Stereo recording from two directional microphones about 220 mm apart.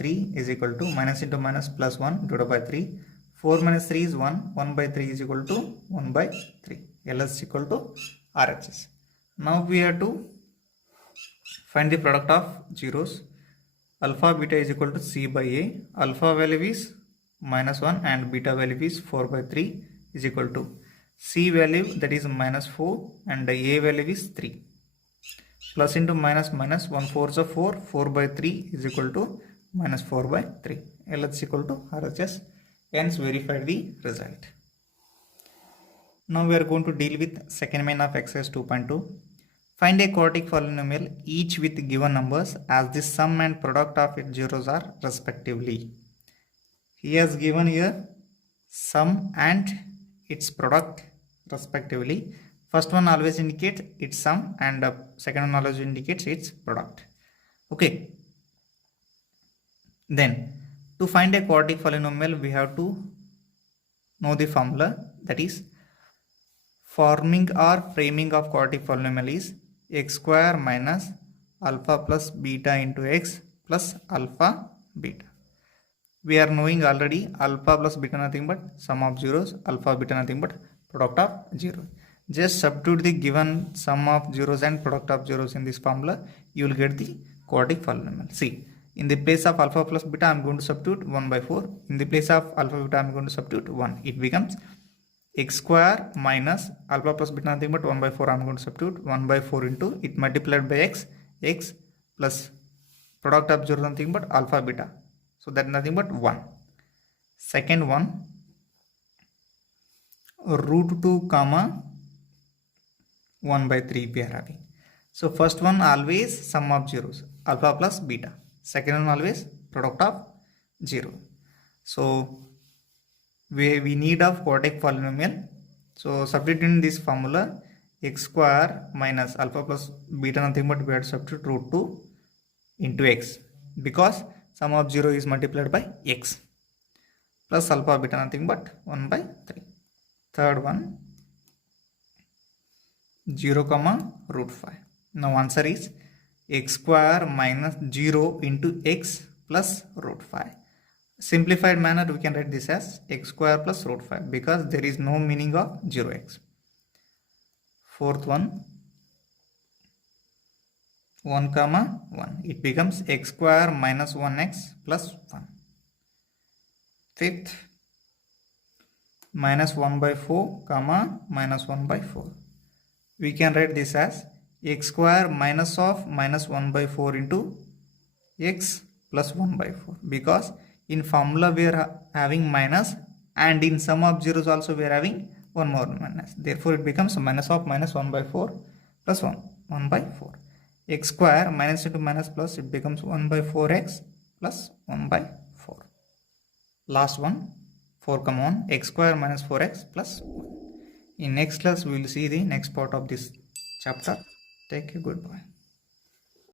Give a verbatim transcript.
three is equal to minus into minus plus one divided by three. four minus three is one. one by three is equal to one by three. L S is equal to R H S. Now we have to find the product of zeros. Alpha beta is equal to C by A. Alpha value is minus one and beta value is four by three is equal to C value, that is minus four, and A value is three. Plus into minus minus, one fours of four, four by three is equal to minus four by three. L H is equal to R H S. Hence verify the result. Now we are going to deal with second main of exercise two point two. Find a quadratic polynomial each with given numbers as the sum and product of its zeros are respectively. He has given here sum and its product respectively. First one always indicates its sum and the second one always indicates its product. Okay. Then to find a quadratic polynomial we have to know the formula, that is forming or framing of quadratic polynomial is x square minus alpha plus beta into x plus alpha beta. We are knowing already alpha plus beta nothing but sum of zeros, alpha beta nothing but product of zeros. Just substitute the given sum of zeros and product of zeros in this formula, you will get the quadratic polynomial. See, in the place of alpha plus beta I am going to substitute one by four. In the place of alpha beta I am going to substitute one. It becomes x square minus alpha plus beta nothing but one by four I am going to substitute one by four into it multiplied by x, x plus product of zeros nothing but alpha beta. So that nothing but one. Second one, root two comma one by three we are having. So first one always sum of zeros, alpha plus beta. Second one always product of zero. So we, we need of quadratic polynomial. So substitute in this formula x square minus alpha plus beta nothing but we have to substitute root two into x, because sum of zero is multiplied by x, plus alpha beta nothing but one by three. Third one, zero comma root five. Now answer is x square minus zero into x plus root five. Simplified manner we can write this as x square plus root five, because there is no meaning of zero x. Fourth one, one comma one. It becomes x square minus one x plus one. Fifth, minus one by four comma minus one by four. We can write this as x square minus of minus one by four into x plus one by four, because in formula we are having minus and in sum of zeros also we are having one more minus. Therefore it becomes minus of minus one by four plus one, one by four. X square minus into minus plus, it becomes one by four x plus one by four. Last one, four comma one, x square minus four x plus one. In next class we will see the next part of this chapter. Take care, goodbye.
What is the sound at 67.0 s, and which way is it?
A man's voice, 50° left (ahead or behind).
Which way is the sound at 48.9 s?
50° left (ahead or behind).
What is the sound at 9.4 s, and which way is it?
A man's voice, 45° left (ahead or behind).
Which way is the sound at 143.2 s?
50° left (ahead or behind).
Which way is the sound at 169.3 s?
45° left (ahead or behind).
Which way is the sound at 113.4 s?
50° left (ahead or behind).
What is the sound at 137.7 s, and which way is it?
A man's voice, 50° left (ahead or behind).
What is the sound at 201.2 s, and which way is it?
Speech, 40° left (ahead or behind).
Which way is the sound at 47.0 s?
40° left (ahead or behind).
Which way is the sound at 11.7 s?
45° left (ahead or behind).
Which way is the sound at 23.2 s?
45° left (ahead or behind).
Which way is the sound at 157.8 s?
50° left (ahead or behind).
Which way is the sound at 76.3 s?
50° left (ahead or behind).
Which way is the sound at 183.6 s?
45° left (ahead or behind).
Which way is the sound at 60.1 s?
55° left (ahead or behind).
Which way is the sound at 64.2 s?
50° left (ahead or behind).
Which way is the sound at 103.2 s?
50° left (ahead or behind).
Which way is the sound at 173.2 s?
40° left (ahead or behind).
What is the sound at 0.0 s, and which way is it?
A man's voice, 45° left (ahead or behind).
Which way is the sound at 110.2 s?
50° left (ahead or behind).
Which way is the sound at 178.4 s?
45° left (ahead or behind).